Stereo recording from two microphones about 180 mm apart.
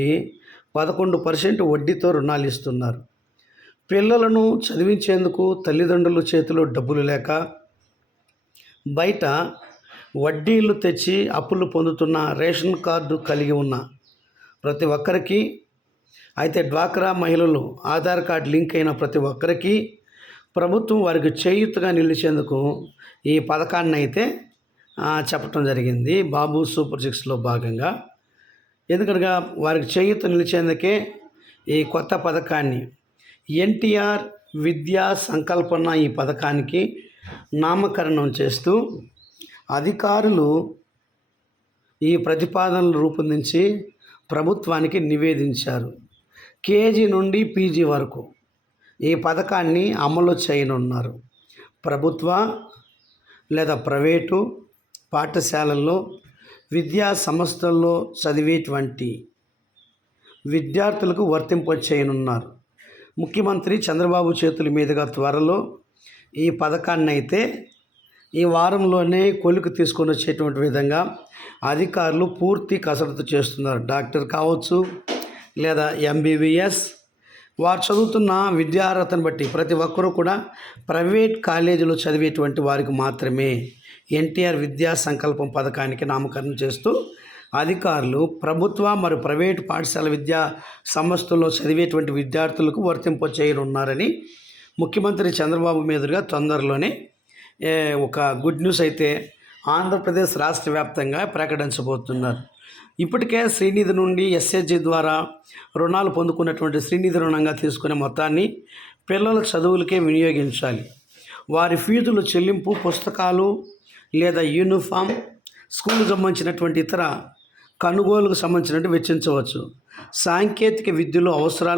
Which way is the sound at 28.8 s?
10° left (ahead or behind).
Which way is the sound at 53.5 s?
10° left (ahead or behind).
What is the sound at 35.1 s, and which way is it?
A man's voice, 10° right (ahead or behind).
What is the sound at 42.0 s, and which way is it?
Speech, 10° left (ahead or behind).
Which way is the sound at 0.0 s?
10° left (ahead or behind).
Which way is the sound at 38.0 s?
5° left (ahead or behind).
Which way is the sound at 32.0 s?
5° right (ahead or behind).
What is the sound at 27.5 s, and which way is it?
Speech, 5° right (ahead or behind).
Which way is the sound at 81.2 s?
5° left (ahead or behind).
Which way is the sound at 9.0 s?
15° left (ahead or behind).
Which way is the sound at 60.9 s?
10° left (ahead or behind).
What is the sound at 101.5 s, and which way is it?
Speech, 5° left (ahead or behind).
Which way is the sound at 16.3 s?
10° left (ahead or behind).